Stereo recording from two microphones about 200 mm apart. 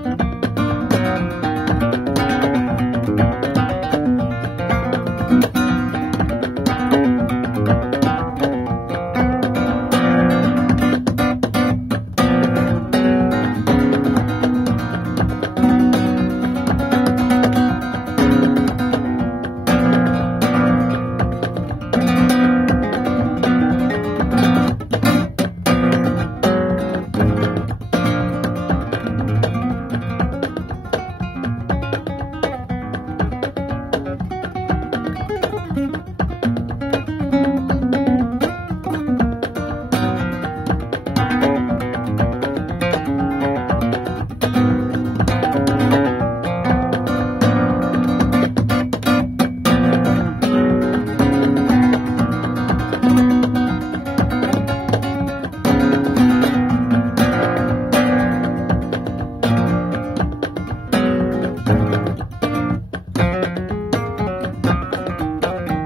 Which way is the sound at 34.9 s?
20° left (ahead or behind).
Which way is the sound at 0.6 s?
Centre (ahead or behind).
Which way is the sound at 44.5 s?
Centre (ahead or behind).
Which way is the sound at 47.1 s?
Centre (ahead or behind).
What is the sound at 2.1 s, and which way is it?
Music, centre (ahead or behind).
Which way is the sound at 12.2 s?
Centre (ahead or behind).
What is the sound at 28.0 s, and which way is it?
Music, centre (ahead or behind).